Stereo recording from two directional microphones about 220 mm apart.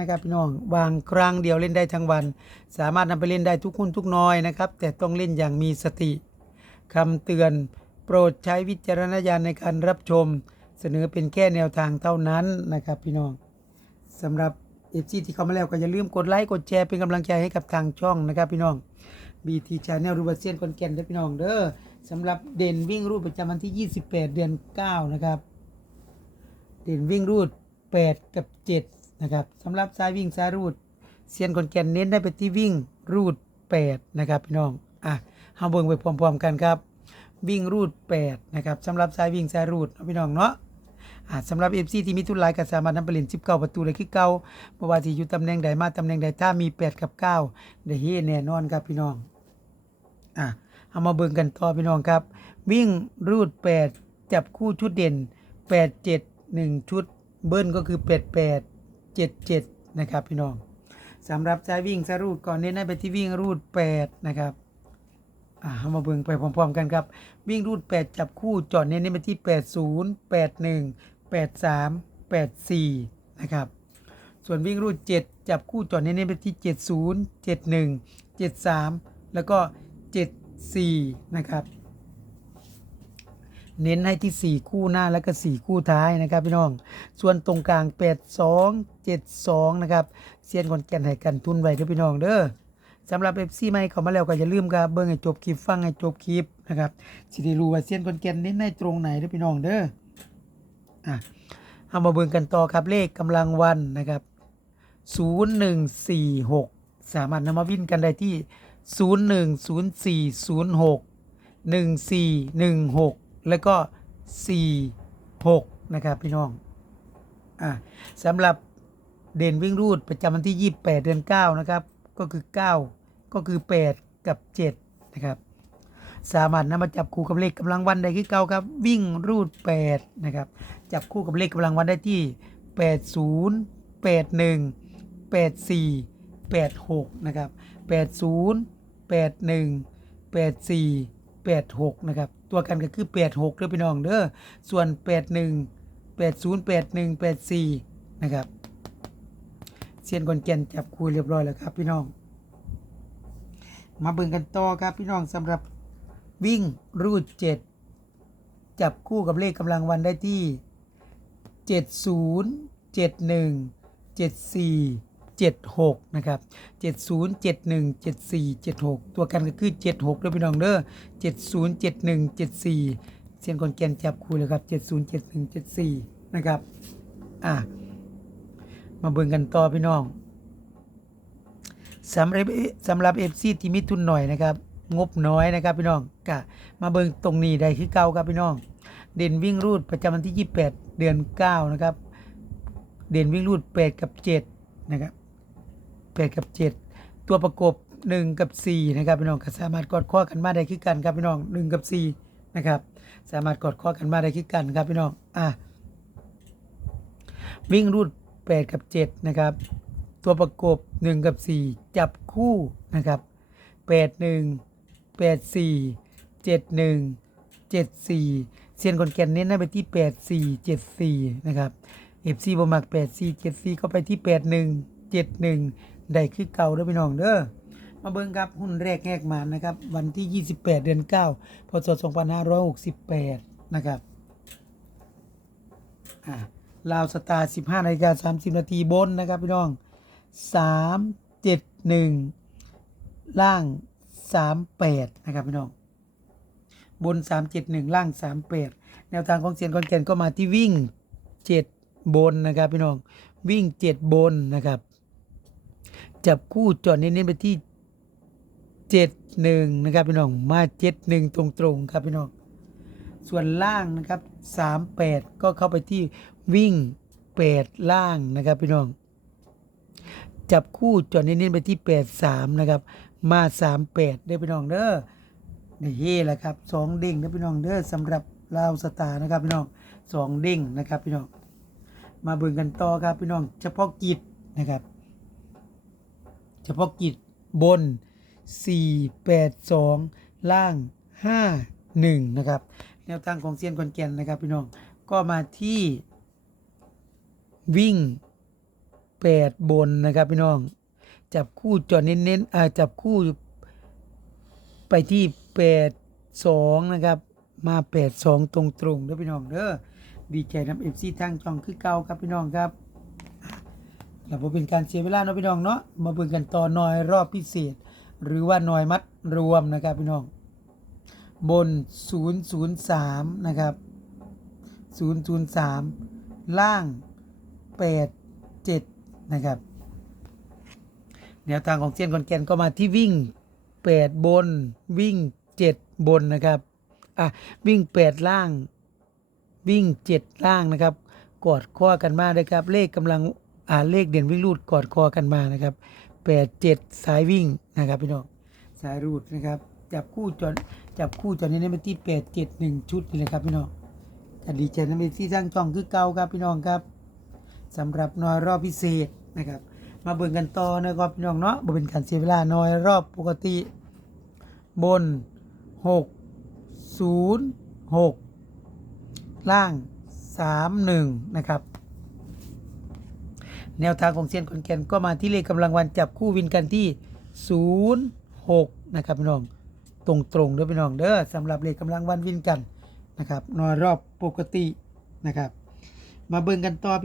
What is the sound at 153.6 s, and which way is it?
Speech, 10° left (ahead or behind).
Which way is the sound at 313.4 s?
10° left (ahead or behind).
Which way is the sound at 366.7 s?
15° left (ahead or behind).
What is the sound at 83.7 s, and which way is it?
Speech, centre (ahead or behind).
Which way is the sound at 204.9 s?
5° right (ahead or behind).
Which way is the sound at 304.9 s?
40° right (ahead or behind).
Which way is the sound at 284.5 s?
30° left (ahead or behind).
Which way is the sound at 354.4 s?
20° left (ahead or behind).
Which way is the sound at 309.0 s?
15° right (ahead or behind).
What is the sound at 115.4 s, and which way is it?
Speech, centre (ahead or behind).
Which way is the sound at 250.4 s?
35° right (ahead or behind).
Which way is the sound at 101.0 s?
Centre (ahead or behind).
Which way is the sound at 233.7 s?
15° left (ahead or behind).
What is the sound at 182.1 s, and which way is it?
Speech, centre (ahead or behind).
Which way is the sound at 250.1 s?
25° right (ahead or behind).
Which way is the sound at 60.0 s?
Centre (ahead or behind).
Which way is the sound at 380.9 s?
5° left (ahead or behind).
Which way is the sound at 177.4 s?
5° right (ahead or behind).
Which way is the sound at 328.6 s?
15° left (ahead or behind).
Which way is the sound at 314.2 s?
25° left (ahead or behind).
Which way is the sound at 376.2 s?
25° right (ahead or behind).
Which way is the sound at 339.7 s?
45° right (ahead or behind).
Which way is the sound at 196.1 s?
5° right (ahead or behind).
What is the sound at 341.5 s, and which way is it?
Speech, 45° right (ahead or behind).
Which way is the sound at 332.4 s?
25° right (ahead or behind).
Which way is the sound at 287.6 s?
40° left (ahead or behind).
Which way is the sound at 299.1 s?
40° right (ahead or behind).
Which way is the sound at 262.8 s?
5° left (ahead or behind).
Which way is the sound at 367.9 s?
15° left (ahead or behind).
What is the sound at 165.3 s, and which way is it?
Speech, centre (ahead or behind).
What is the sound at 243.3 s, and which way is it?
Speech, 20° left (ahead or behind).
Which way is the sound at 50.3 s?
5° left (ahead or behind).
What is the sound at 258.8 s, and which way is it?
Speech, 40° right (ahead or behind).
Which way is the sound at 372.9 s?
5° right (ahead or behind).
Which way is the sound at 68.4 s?
Centre (ahead or behind).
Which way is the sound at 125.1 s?
5° left (ahead or behind).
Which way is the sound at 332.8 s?
45° right (ahead or behind).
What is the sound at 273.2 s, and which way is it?
Speech, 35° right (ahead or behind).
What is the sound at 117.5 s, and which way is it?
Gasp, 10° left (ahead or behind).